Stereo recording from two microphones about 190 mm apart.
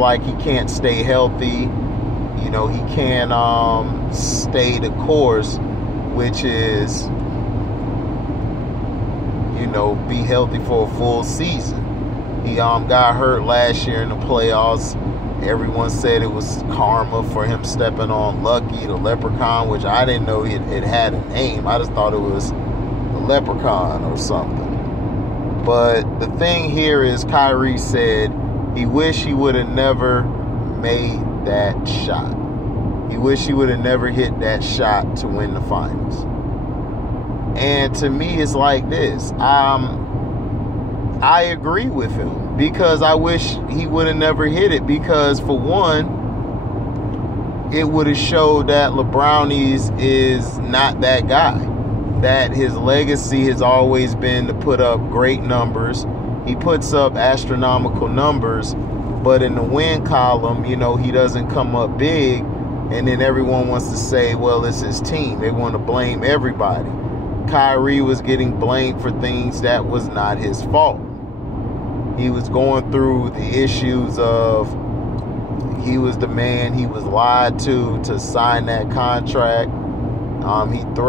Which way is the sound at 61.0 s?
15° left (ahead or behind).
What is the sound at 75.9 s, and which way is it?
Speech, 15° left (ahead or behind).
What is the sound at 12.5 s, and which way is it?
Speech, 15° left (ahead or behind).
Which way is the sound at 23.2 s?
15° left (ahead or behind).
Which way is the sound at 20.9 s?
20° left (ahead or behind).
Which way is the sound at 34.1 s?
15° left (ahead or behind).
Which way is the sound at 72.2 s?
15° left (ahead or behind).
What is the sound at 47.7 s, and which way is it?
Speech, 15° left (ahead or behind).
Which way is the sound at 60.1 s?
15° left (ahead or behind).